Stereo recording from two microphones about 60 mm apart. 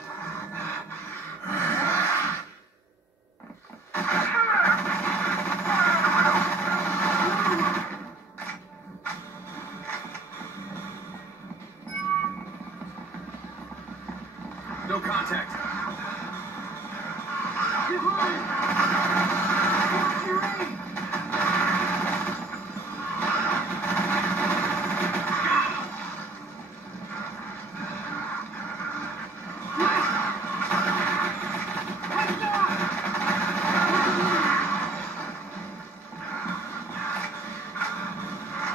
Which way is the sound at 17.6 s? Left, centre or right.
Left.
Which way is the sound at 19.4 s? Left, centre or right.
Left.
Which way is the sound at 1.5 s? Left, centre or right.
Left.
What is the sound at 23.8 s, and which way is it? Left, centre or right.
Music, left.